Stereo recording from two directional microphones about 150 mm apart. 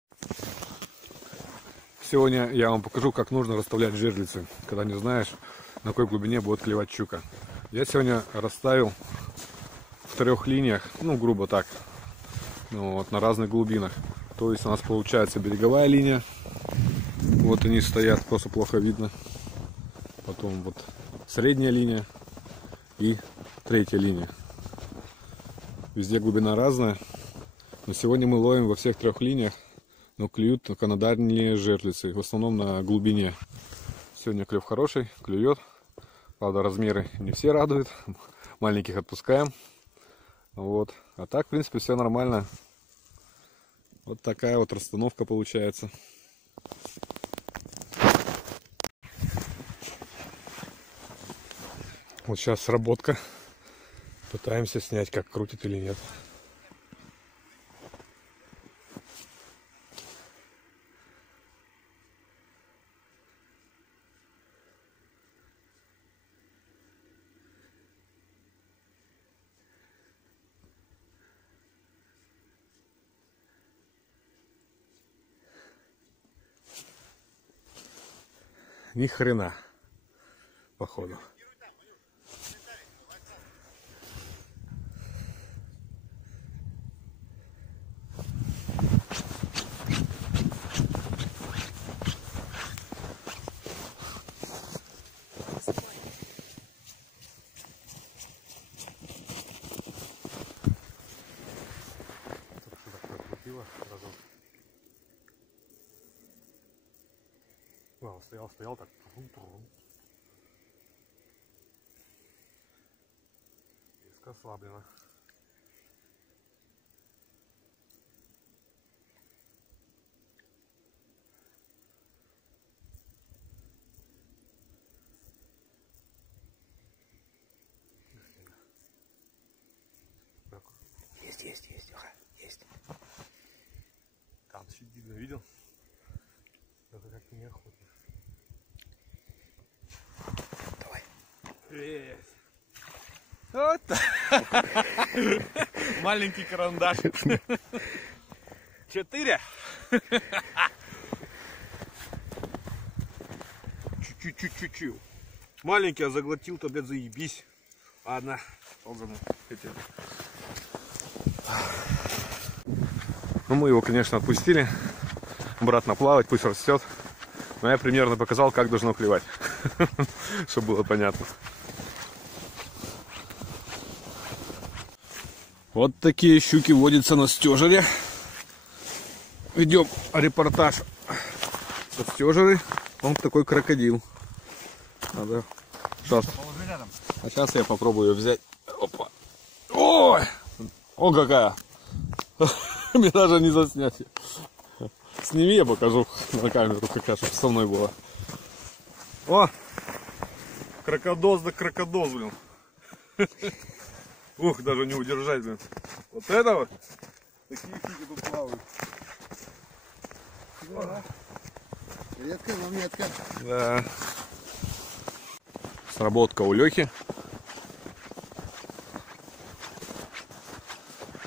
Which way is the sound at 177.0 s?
30° left (ahead or behind).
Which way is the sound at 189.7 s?
30° left (ahead or behind).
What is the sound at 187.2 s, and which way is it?
Speech, 40° left (ahead or behind).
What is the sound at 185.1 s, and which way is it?
Speech, 20° left (ahead or behind).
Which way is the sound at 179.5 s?
30° left (ahead or behind).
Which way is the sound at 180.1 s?
15° left (ahead or behind).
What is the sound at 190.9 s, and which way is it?
Speech, 30° left (ahead or behind).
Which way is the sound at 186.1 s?
5° right (ahead or behind).